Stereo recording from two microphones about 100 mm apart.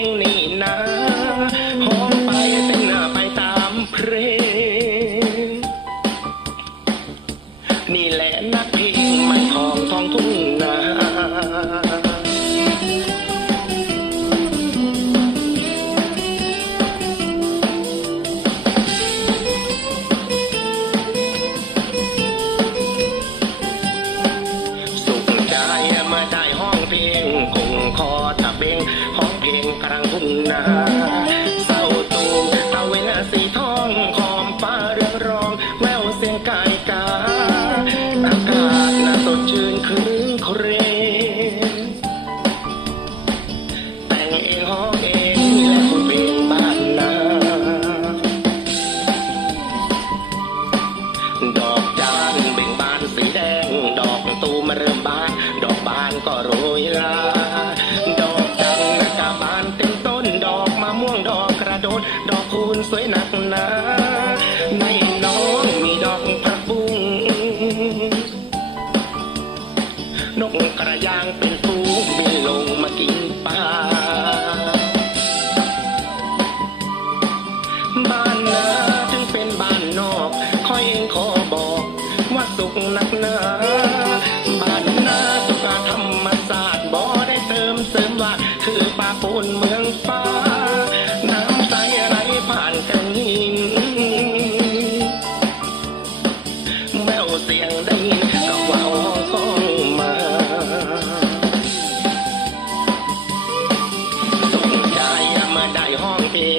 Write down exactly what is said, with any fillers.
นี่นะหอมไปเต้นหน้าไปตามเพลงนี่แหละนักเพลงมันของท้องทุ่งนาสุขใจมาได้ห้องเพลงคงคอตะเบงห้องเพลงกลางทุ่งนาเศร้าตูตะเวนสีทองขอมฟ้าเรืองรองแววเสียงไก่กาอากาศน่าสดชื่นคลื้นเครงแต่งเองห้องเองและคนเพลงบ้านนาดอกจานเบ่งบานสีแดงดอกตูมเริ่มบานดอกบานก็โรยลาดอกจันทร์กะบานเต็มต้นดอกมะม่วงดอกกระโดดดอกคูณสวยหนักหนาในน้องมีดอกผักบุ้งนกกระยางเป็นฟูงบินลงมากินปลาบ้านนาถึงเป็นบ้านนอกคอยเองขอบอกว่าสุขนักหนาบ้านนาสุขธรรมศาสตร์บ่ได้เติมเสริมว่าคือป่าปูนเมืองฟ้าน้ำใสไหลผ่านกันหินแววเสียงได้ยินก็ว่าวห้องมาสงใจมาได้ห้องเพล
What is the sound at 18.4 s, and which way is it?
Music, 55° right (ahead or behind).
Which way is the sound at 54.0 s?
55° right (ahead or behind).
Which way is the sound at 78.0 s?
55° right (ahead or behind).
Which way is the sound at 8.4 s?
55° right (ahead or behind).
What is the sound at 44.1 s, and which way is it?
Music, 55° right (ahead or behind).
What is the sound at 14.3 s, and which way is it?
Music, 55° right (ahead or behind).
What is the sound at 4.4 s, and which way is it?
Music, 55° right (ahead or behind).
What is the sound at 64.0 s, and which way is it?
Music, 55° right (ahead or behind).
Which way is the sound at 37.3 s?
55° right (ahead or behind).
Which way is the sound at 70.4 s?
50° right (ahead or behind).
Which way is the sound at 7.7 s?
45° right (ahead or behind).